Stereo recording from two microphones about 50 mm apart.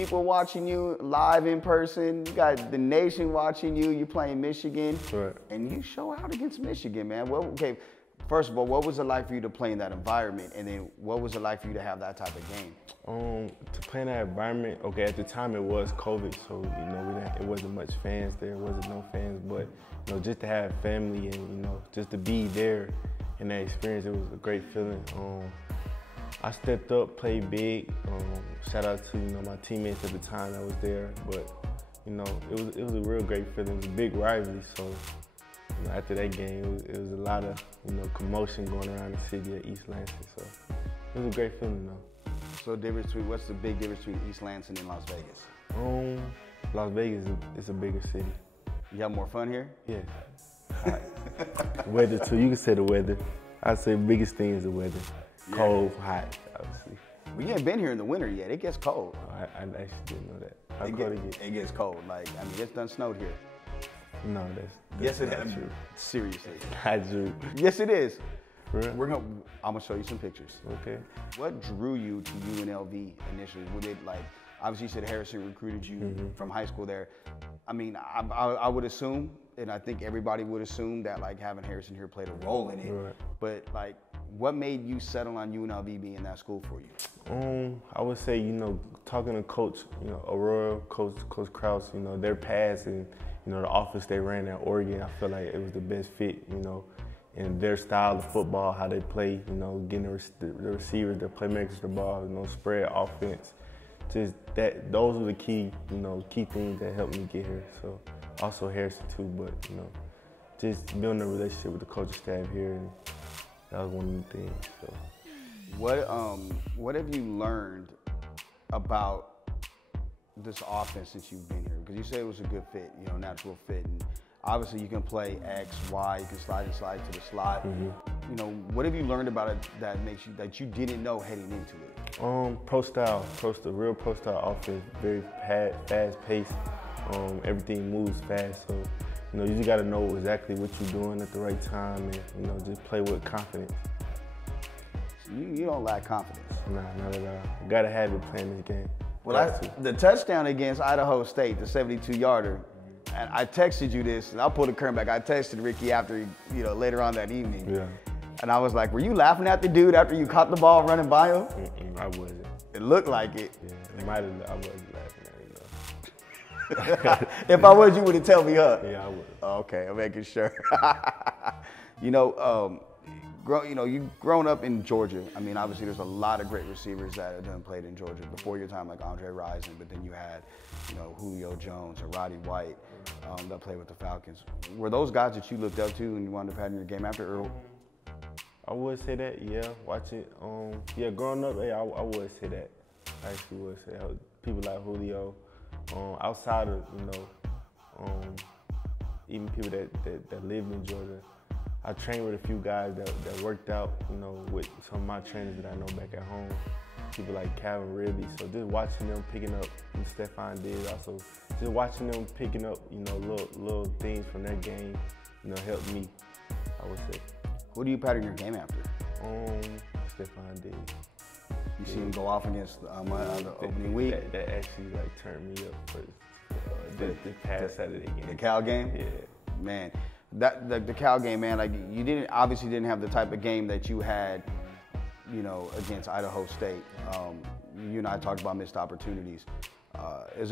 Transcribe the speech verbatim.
people watching you live in person. You got the nation watching you. You're playing Michigan. Right. And you show out against Michigan, man. Well, okay, first of all, what was it like for you to play in that environment? And then what was it like for you to have that type of game? Um, to play in that environment, okay, at the time it was COVID, so, you know, we didn't, it wasn't much fans there. It wasn't no fans, but, you know, just to have family and, you know, just to be there in that experience, it was a great feeling. Um, I stepped up, played big. Um, shout out to, you know, my teammates at the time that was there. But, you know, it was it was a real great feeling. It was a big rivalry. So, you know, after that game, it was, it was a lot of, you know, commotion going around the city of East Lansing. So, it was a great feeling, though. So, difference between what's the big difference between East Lansing and Las Vegas? Um, Las Vegas is a, is a bigger city. You have more fun here? Yeah. All right. Weather too. You can say the weather. I'd say the biggest thing is the weather. Yeah. Cold, hot, obviously. We ain't been here in the winter yet. It gets cold. Oh, I, I actually didn't know that. How it, cold get, it, get? it gets cold. Like, I mean, it's done snowed here. No, that's, that's yes, not it, true. Seriously. Not true. Yes, it is. Really? We're gonna. I'm gonna show you some pictures. Okay. What drew you to U N L V initially? Was it like, obviously you said Harrison recruited you mm-hmm. from high school there. I mean, I, I, I would assume, and I think everybody would assume that like having Harrison here played a role in it. Right. But like, what made you settle on U N L V being that school for you? Um, I would say, you know, talking to Coach, you know, Aurora, Coach Coach Krause, you know, their past and, you know, the office they ran at Oregon, I feel like it was the best fit, you know, in their style of football, how they play, you know, getting the, the receivers, the playmakers, the ball, you know, spread offense. Just that, those were the key, you know, key things that helped me get here. So also Harrison too, but, you know, just building a relationship with the coaching staff here, and that was one of the things. So, what um, what have you learned about this offense since you've been here? Because you said it was a good fit, you know, natural fit, and obviously you can play X, Y, you can slide and slide to the slot. Mm-hmm. You know, what have you learned about it that makes you that you didn't know heading into it? Um, pro style, pro style, real pro style offense, very fast paced. Um, everything moves fast, so you know you just got to know exactly what you're doing at the right time, and you know just play with confidence. So you, you don't lack confidence. Nah, not at all. You got to have it playing this game. Well, I, the touchdown against Idaho State, the seventy-two yarder. And I texted you this, and I'll pull the curtain back. I texted Ricky after, you know, later on that evening. Yeah. And I was like, were you laughing at the dude after you caught the ball running by him? Mm-mm, I wasn't. It looked like it. Yeah, it might have, I wasn't laughing at it, though. If I was, you would have told me, huh? Yeah, I would. Oh, okay, I'm making sure. You know, um, grow, you know, you've grown up in Georgia. I mean, obviously there's a lot of great receivers that have done played in Georgia before your time, like Andre Rison, but then you had, you know, Julio Jones or Roddy White um, that played with the Falcons. Were those guys that you looked up to and you wanted to have in your game after Earl? I would say that, yeah. Watch it. Um, yeah, growing up, yeah, I, I would say that. I actually would say that. People like Julio. Um, outside of, you know, um, even people that, that, that lived in Georgia, I trained with a few guys that, that worked out, you know, with some of my trainers that I know back at home. People like Calvin Ridley. So just watching them picking up, and Stephon Diggs also, just watching them picking up, you know, little little things from their game, you know, helped me, I would say. Who do you pattern your game after? Um, Stephon Diggs. You see him go off against um, uh, the opening week? That, that actually like turned me up for uh, the, the past Saturday game. The Cal game? Yeah. Man, that the, the Cal game, man, like you didn't obviously didn't have the type of game that you had, you know, against Idaho State. Um, you and I talked about missed opportunities. Uh, is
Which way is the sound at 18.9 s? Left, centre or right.
Left.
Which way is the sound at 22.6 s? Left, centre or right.
Left.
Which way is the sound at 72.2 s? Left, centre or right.
Centre.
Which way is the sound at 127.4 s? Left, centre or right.
Left.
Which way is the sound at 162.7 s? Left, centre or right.
Left.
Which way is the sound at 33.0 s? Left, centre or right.
Centre.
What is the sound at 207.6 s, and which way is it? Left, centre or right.
Speech, left.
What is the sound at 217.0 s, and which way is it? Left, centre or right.
Music, centre.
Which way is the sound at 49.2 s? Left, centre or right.
Left.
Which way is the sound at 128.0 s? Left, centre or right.
Centre.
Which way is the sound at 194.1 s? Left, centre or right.
Left.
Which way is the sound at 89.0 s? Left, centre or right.
Left.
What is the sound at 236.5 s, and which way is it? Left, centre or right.
Speech, left.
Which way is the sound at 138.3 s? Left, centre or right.
Left.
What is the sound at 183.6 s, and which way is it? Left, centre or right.
Speech, left.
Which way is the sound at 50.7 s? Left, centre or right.
Left.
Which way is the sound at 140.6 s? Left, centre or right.
Centre.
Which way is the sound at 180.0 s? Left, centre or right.
Left.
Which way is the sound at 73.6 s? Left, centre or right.
Centre.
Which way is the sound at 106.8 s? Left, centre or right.
Left.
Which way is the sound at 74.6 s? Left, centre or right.
Left.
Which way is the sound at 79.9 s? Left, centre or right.
Centre.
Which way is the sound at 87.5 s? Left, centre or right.
Left.